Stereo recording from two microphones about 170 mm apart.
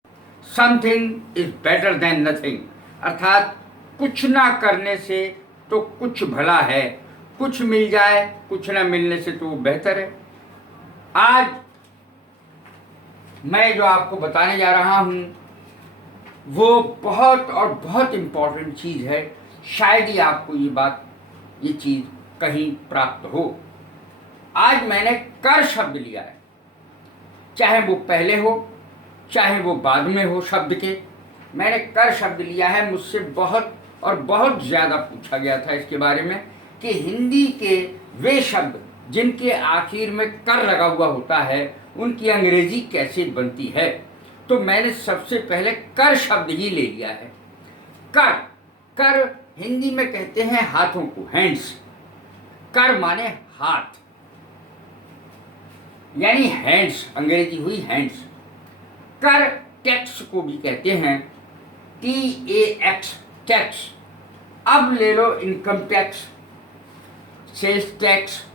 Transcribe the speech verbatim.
Something is better than nothing, अर्थात कुछ ना करने से तो कुछ भला है, कुछ मिल जाए कुछ ना मिलने से तो वो बेहतर है। आज मैं जो आपको बताने जा रहा हूँ वो बहुत और बहुत इम्पोर्टेंट चीज़ है, शायद ही आपको ये बात ये चीज़ कहीं प्राप्त हो। आज मैंने कर शब्द लिया है, चाहे वो पहले हो चाहे वो बाद में हो शब्द के, मैंने कर शब्द लिया है। मुझसे बहुत और बहुत ज़्यादा पूछा गया था इसके बारे में कि हिंदी के वे शब्द जिनके आखिर में कर लगा हुआ होता है उनकी अंग्रेजी कैसे बनती है। तो मैंने सबसे पहले कर शब्द ही ले लिया है। कर कर हिंदी में कहते हैं हाथों को, हैंड्स। कर माने हाथ, यानी हैंड्स, अंग्रेजी हुई हैंड्स। कर टैक्स को भी कहते हैं, टी ए एक्स, टैक्स। अब ले low income tax, sales tax,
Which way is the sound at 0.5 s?
5° left (ahead or behind).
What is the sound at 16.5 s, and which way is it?
Speech, 30° left (ahead or behind).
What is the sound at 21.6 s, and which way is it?
Speech, 30° left (ahead or behind).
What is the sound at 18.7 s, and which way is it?
Speech, 30° left (ahead or behind).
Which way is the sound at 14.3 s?
30° left (ahead or behind).